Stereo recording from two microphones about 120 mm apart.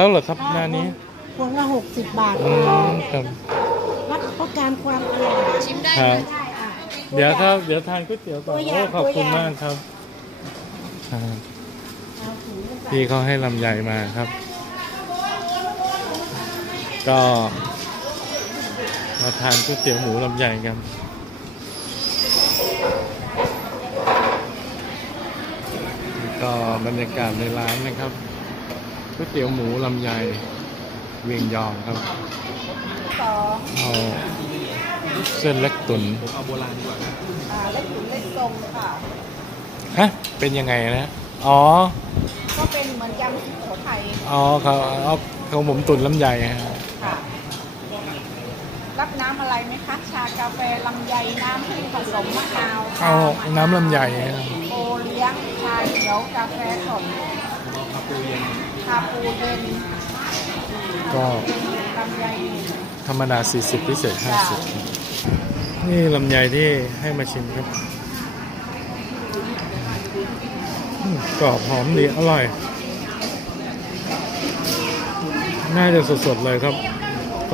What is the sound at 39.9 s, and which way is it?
Speech, 5° left (ahead or behind).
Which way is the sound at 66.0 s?
15° left (ahead or behind).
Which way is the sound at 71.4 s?
20° left (ahead or behind).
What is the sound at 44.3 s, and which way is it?
Speech, 15° left (ahead or behind).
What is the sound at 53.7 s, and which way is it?
Speech, 10° left (ahead or behind).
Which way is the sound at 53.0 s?
20° left (ahead or behind).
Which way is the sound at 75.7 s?
20° left (ahead or behind).